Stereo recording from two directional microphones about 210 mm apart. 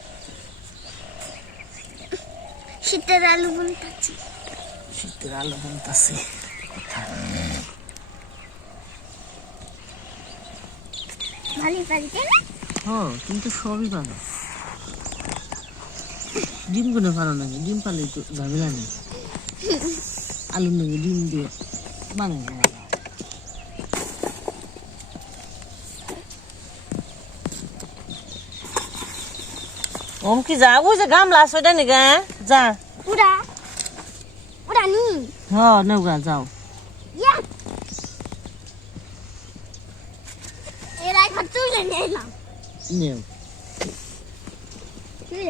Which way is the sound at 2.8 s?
55° right (ahead or behind).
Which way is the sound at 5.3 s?
25° right (ahead or behind).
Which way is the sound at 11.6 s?
35° right (ahead or behind).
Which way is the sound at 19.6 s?
10° right (ahead or behind).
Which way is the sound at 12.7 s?
10° right (ahead or behind).